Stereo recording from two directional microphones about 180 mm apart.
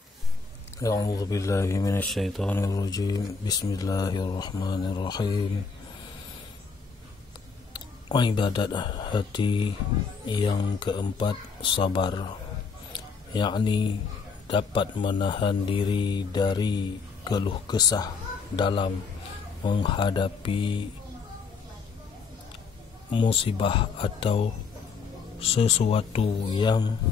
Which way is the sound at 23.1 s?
30° left (ahead or behind).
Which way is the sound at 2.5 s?
20° left (ahead or behind).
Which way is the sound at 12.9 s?
25° left (ahead or behind).